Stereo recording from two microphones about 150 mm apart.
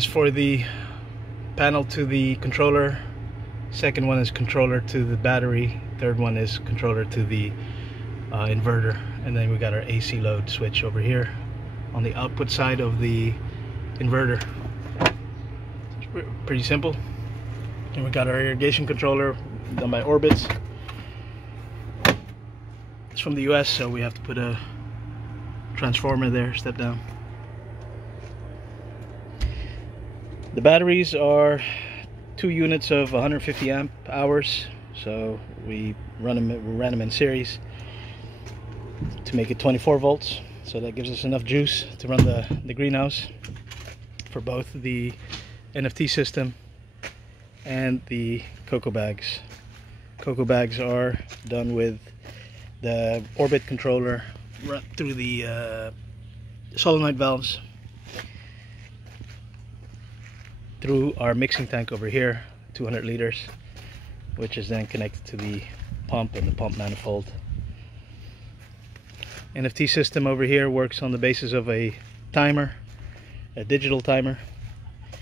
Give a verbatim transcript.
For the panel to the controller, second one is controller to the battery, third one is controller to the uh, inverter, and then we got our A C load switch over here on the output side of the inverter. It's pretty simple. And we got our irrigation controller done by Orbitz. It's from the U S, so we have to put a transformer there, step down. The batteries are two units of one hundred fifty amp hours, so we run them, we ran them in series to make it twenty-four volts. So that gives us enough juice to run the, the greenhouse for both the N F T system and the cocoa bags. Cocoa bags are done with the Orbit controller run through the uh, solenoid valves through our mixing tank over here, two hundred liters, which is then connected to the pump and the pump manifold. N F T system over here works on the basis of a timer, a digital timer.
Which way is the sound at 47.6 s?
5° left (ahead or behind).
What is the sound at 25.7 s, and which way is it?
Speech, 15° left (ahead or behind).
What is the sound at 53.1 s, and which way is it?
Speech, 5° left (ahead or behind).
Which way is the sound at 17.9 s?
20° left (ahead or behind).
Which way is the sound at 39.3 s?
10° left (ahead or behind).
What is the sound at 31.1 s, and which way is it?
Speech, 10° left (ahead or behind).